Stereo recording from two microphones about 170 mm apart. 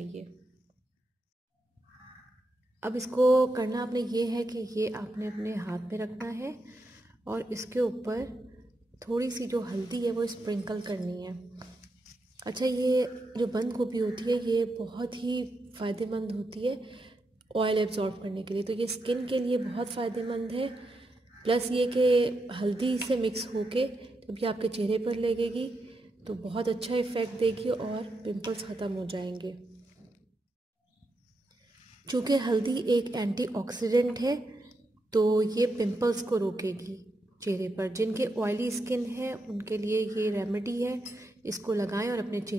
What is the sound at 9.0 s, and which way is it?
A woman's voice, 20° right (ahead or behind).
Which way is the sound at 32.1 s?
25° right (ahead or behind).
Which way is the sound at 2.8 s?
15° right (ahead or behind).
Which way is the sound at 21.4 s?
30° right (ahead or behind).